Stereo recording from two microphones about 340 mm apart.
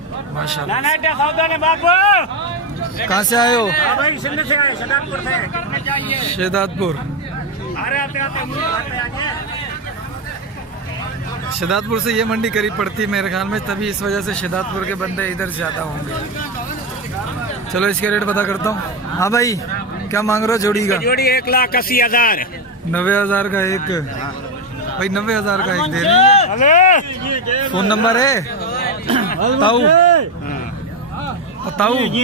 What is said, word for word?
माशाल्लाह। कहाँ से आए हो? भाई सिंध से आए, शेदातपुर से। शेदातपुर, शेदातपुर से ये मंडी करीब पड़ती है मेरे ख्याल में, तभी इस वजह से शेदातपुर के बंदे इधर ज़्यादा होंगे। चलो इसके रेट पता करता हूँ। हाँ भाई, क्या मांग रहे हो जोड़ी का? जोड़ी एक लाख अस्सी हजार नब्बे हजार का एक। भाई नब्बे हजार का एक दे रहे हैं। फोन नंबर है ताऊ ताऊ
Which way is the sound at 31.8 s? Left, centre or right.
Centre.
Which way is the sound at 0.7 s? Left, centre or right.
Centre.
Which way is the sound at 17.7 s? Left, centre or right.
Centre.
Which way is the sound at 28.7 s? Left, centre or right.
Left.